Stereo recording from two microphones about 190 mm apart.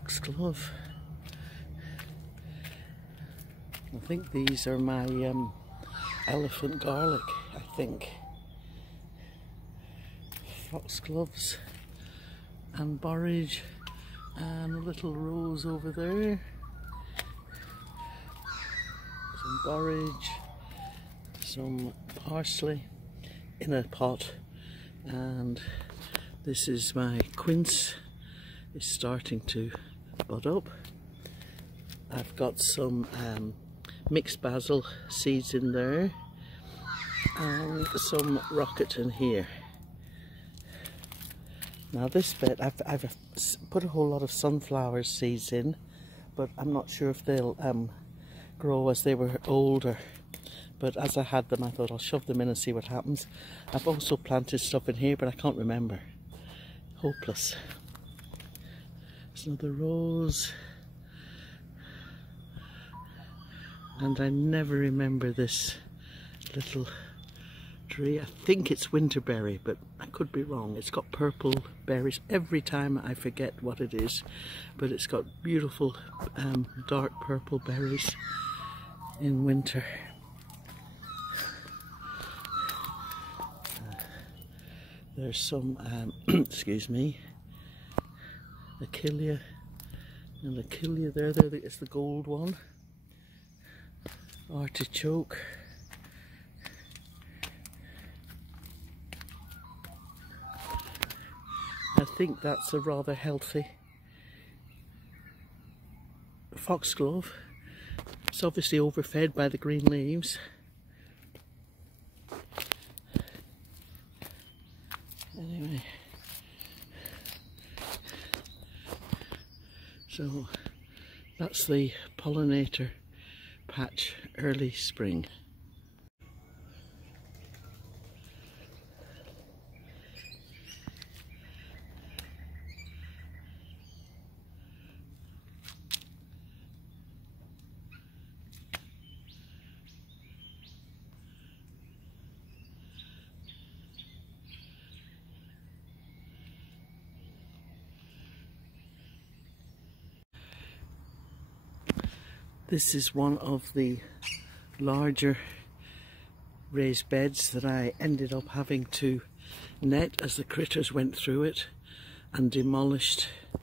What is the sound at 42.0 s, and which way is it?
Speech, 10° right (ahead or behind).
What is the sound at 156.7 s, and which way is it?
Speech, 5° right (ahead or behind).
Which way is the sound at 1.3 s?
Centre (ahead or behind).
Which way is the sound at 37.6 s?
Centre (ahead or behind).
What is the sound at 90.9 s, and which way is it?
Speech, 15° right (ahead or behind).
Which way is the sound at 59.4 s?
Centre (ahead or behind).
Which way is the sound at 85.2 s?
5° right (ahead or behind).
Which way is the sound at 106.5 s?
5° right (ahead or behind).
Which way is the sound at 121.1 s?
5° right (ahead or behind).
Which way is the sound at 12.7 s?
Centre (ahead or behind).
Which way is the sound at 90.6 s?
5° right (ahead or behind).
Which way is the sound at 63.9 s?
Centre (ahead or behind).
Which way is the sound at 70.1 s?
5° right (ahead or behind).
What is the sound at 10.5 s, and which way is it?
Speech, 5° right (ahead or behind).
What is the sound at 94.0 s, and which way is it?
Speech, 5° right (ahead or behind).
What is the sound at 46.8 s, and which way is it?
Speech, 15° right (ahead or behind).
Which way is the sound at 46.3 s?
15° right (ahead or behind).